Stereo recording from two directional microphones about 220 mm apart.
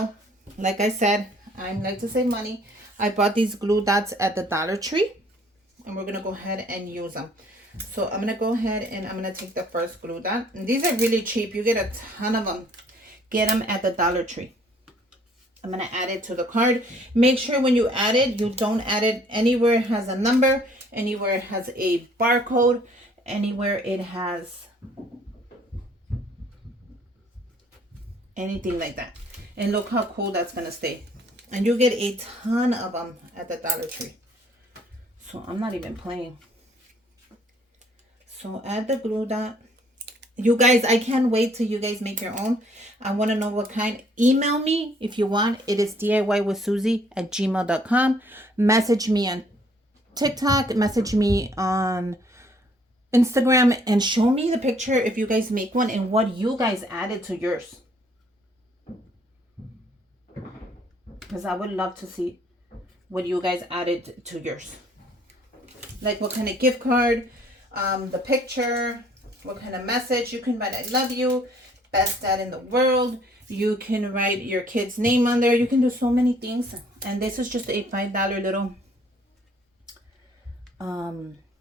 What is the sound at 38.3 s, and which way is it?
Speech, 30° right (ahead or behind).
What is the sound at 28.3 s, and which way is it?
Speech, 35° right (ahead or behind).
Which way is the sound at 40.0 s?
50° right (ahead or behind).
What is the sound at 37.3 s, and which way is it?
Scissors, 10° right (ahead or behind).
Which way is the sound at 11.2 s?
40° right (ahead or behind).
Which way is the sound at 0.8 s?
35° right (ahead or behind).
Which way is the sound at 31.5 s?
30° right (ahead or behind).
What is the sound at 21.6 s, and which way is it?
Speech, 40° right (ahead or behind).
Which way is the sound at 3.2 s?
25° right (ahead or behind).